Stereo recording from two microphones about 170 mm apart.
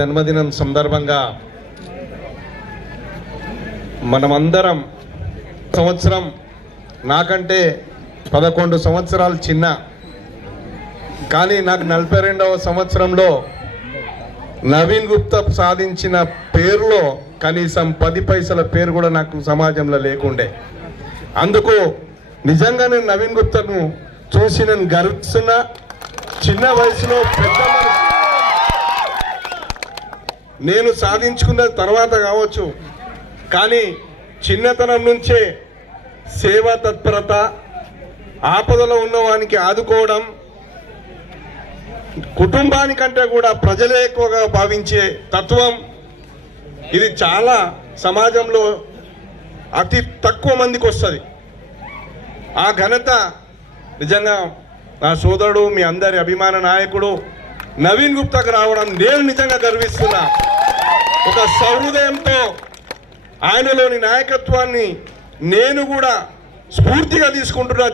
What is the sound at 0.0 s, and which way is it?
A man's voice, 35° right (ahead or behind).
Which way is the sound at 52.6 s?
45° right (ahead or behind).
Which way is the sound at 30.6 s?
40° right (ahead or behind).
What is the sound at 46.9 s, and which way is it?
A man's voice, 45° right (ahead or behind).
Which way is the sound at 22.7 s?
35° right (ahead or behind).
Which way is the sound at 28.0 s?
50° right (ahead or behind).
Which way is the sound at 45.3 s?
45° right (ahead or behind).